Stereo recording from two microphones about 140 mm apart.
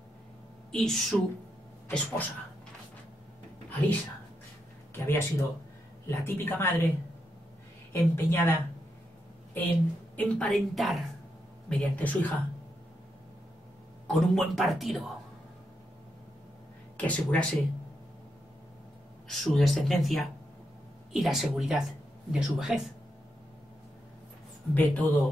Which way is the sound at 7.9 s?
15° left (ahead or behind).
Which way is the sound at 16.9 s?
10° left (ahead or behind).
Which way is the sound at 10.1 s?
10° left (ahead or behind).